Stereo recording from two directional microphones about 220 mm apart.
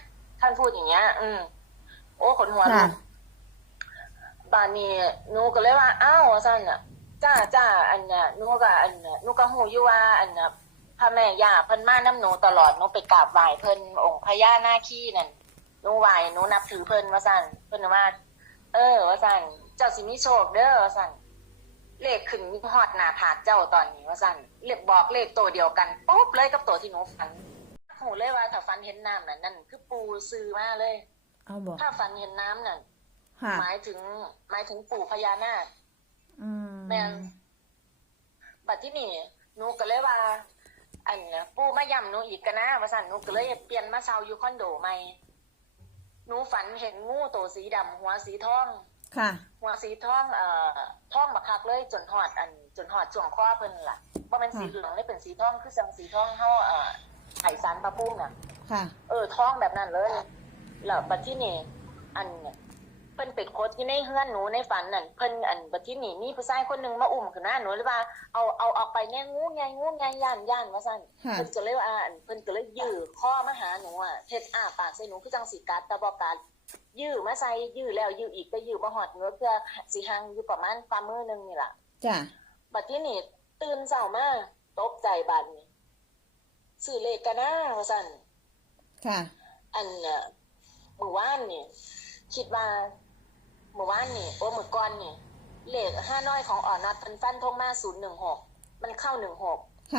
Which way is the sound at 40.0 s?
45° right (ahead or behind).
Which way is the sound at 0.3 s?
45° right (ahead or behind).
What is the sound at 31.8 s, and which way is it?
Speech, 50° right (ahead or behind).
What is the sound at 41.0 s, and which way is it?
A woman's voice, 40° right (ahead or behind).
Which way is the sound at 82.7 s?
20° left (ahead or behind).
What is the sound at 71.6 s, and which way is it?
A woman's voice, 20° left (ahead or behind).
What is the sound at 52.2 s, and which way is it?
A woman's voice, 55° right (ahead or behind).